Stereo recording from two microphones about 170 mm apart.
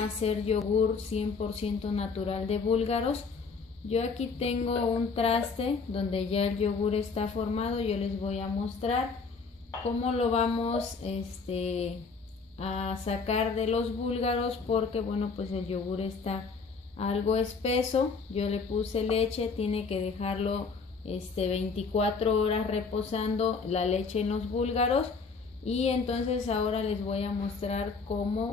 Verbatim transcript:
hacer yogur cien por ciento natural de búlgaros. Yo aquí tengo un traste donde ya el yogur está formado. Yo les voy a mostrar cómo lo vamos este, a sacar de los búlgaros, porque bueno, pues el yogur está algo espeso. Yo le puse leche, tiene que dejarlo este, veinticuatro horas reposando la leche en los búlgaros. Y entonces ahora les voy a mostrar cómo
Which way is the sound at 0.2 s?
40° left (ahead or behind).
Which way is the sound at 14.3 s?
35° left (ahead or behind).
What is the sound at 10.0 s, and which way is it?
Speech, 40° left (ahead or behind).